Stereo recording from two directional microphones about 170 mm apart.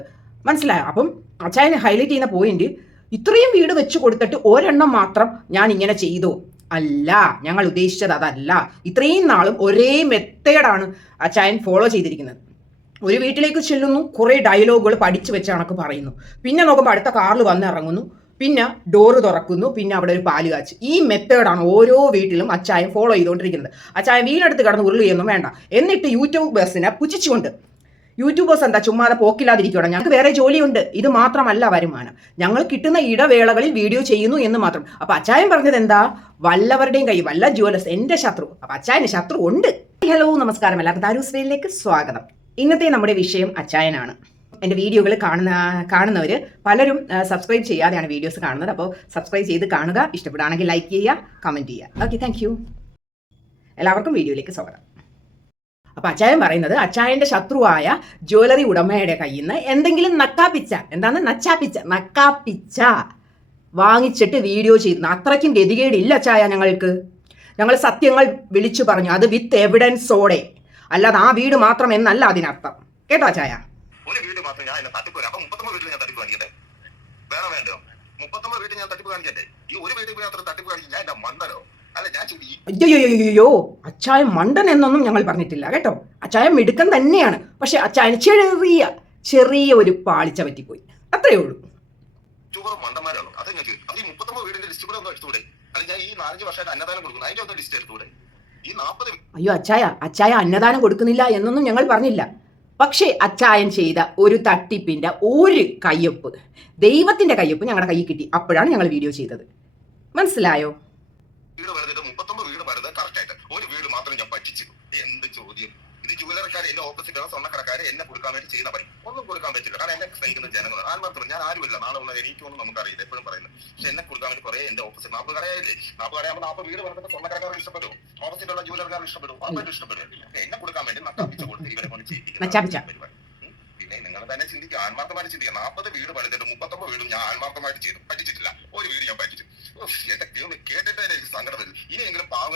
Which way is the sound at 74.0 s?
15° left (ahead or behind).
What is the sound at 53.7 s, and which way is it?
Speech, 5° right (ahead or behind).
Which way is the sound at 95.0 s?
25° left (ahead or behind).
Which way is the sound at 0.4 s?
Centre (ahead or behind).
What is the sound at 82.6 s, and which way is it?
Speech, centre (ahead or behind).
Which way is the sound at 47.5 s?
Centre (ahead or behind).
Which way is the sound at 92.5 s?
20° left (ahead or behind).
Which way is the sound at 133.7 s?
25° left (ahead or behind).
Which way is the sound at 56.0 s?
5° right (ahead or behind).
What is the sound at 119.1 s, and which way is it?
A man's voice, 25° left (ahead or behind).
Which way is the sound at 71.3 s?
Centre (ahead or behind).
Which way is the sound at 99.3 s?
Centre (ahead or behind).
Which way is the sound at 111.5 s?
25° left (ahead or behind).